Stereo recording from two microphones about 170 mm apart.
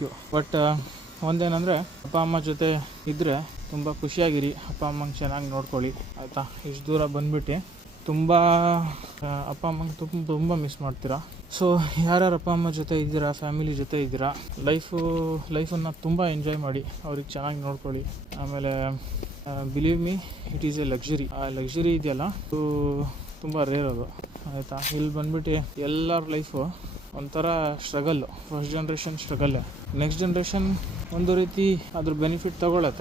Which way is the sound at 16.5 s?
30° right (ahead or behind).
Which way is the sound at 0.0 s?
25° right (ahead or behind).